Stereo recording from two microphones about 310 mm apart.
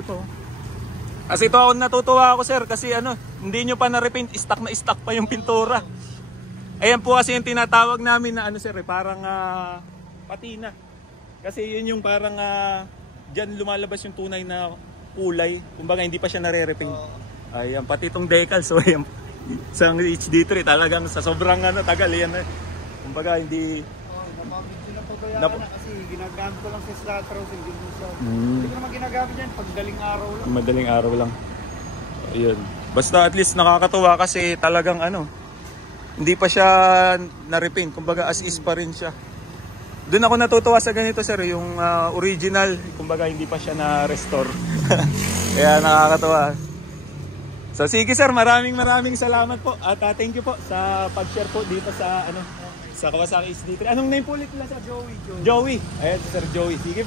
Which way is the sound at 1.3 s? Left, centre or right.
Centre.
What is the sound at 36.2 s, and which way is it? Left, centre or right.
Speech, centre.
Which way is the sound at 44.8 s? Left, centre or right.
Centre.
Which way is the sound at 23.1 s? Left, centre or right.
Centre.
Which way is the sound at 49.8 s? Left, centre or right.
Left.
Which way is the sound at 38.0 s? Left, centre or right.
Centre.